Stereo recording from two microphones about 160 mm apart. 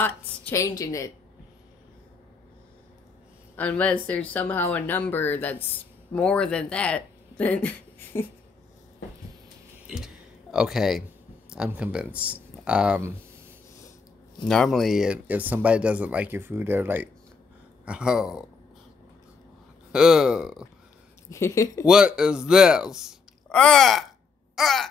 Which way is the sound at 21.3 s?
15° left (ahead or behind).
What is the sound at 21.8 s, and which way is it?
Speech, 5° right (ahead or behind).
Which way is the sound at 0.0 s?
15° left (ahead or behind).